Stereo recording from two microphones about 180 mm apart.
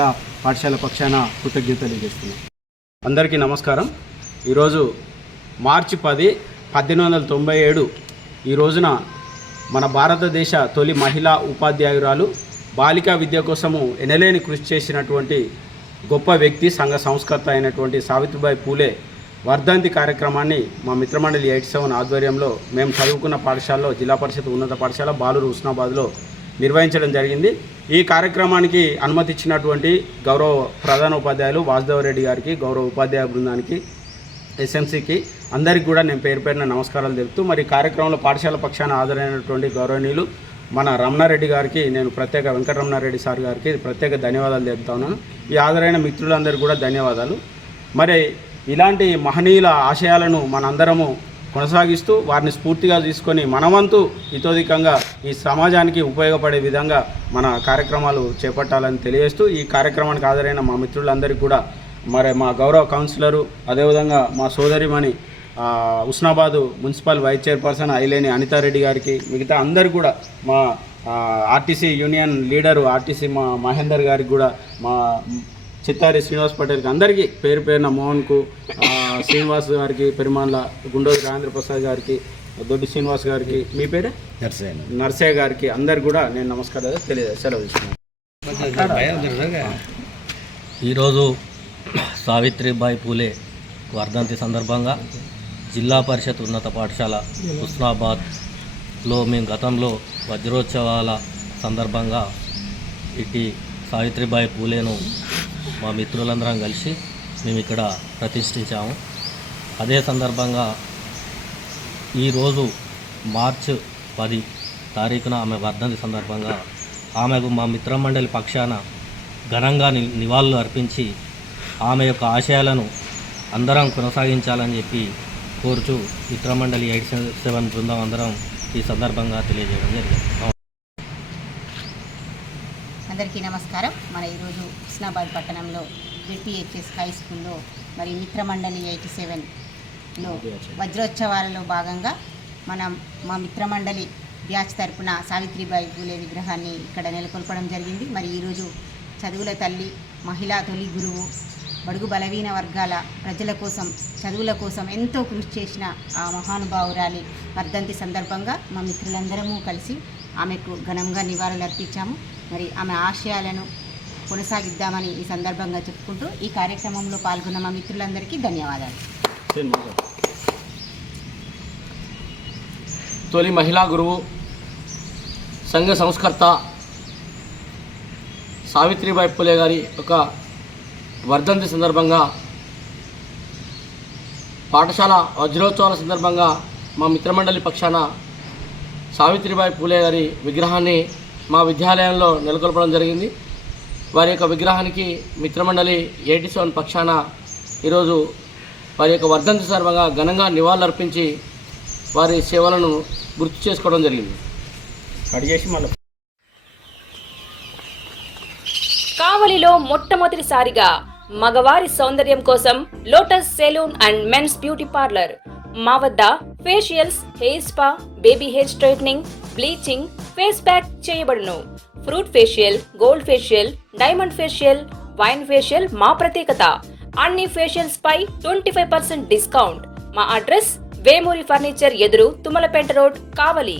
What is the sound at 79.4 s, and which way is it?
A man's voice, 25° right (ahead or behind).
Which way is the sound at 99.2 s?
30° right (ahead or behind).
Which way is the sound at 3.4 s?
25° right (ahead or behind).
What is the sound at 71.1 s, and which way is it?
Speech, 40° right (ahead or behind).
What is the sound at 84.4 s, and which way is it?
Speech, 90° right.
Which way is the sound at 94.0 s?
30° right (ahead or behind).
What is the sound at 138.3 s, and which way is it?
Speech, 15° right (ahead or behind).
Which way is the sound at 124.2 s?
35° right (ahead or behind).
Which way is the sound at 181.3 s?
25° right (ahead or behind).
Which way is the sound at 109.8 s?
30° right (ahead or behind).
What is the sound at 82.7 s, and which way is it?
A man's voice, 25° right (ahead or behind).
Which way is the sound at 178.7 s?
25° right (ahead or behind).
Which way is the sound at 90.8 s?
30° right (ahead or behind).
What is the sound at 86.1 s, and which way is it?
Speech, 40° right (ahead or behind).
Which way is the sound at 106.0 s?
35° right (ahead or behind).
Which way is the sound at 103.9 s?
35° right (ahead or behind).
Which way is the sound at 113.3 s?
35° right (ahead or behind).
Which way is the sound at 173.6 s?
25° right (ahead or behind).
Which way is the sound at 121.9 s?
30° right (ahead or behind).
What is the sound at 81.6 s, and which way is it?
Speech, 10° right (ahead or behind).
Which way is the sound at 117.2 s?
35° right (ahead or behind).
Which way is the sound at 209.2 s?
Centre (ahead or behind).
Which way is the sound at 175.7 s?
25° right (ahead or behind).